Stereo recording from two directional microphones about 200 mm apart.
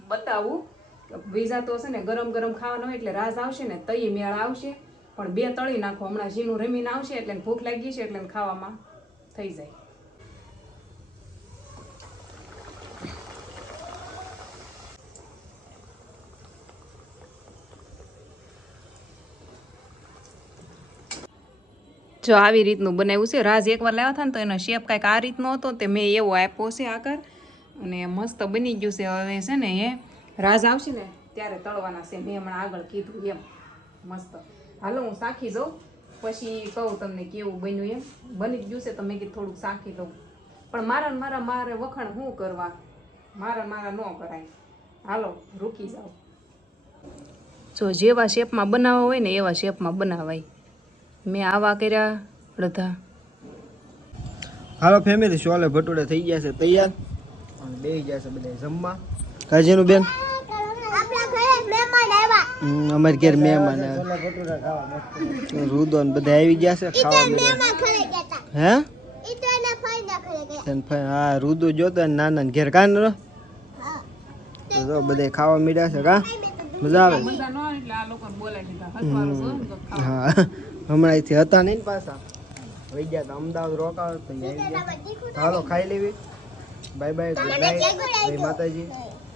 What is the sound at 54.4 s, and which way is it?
A man's voice, 10° right (ahead or behind).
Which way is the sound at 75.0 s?
15° left (ahead or behind).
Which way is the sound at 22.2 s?
5° right (ahead or behind).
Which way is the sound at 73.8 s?
20° right (ahead or behind).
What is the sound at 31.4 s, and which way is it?
A woman's voice, centre (ahead or behind).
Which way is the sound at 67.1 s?
60° right (ahead or behind).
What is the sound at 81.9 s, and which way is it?
Speech, 15° right (ahead or behind).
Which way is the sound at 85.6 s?
Centre (ahead or behind).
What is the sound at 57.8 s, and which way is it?
A man's voice, 10° right (ahead or behind).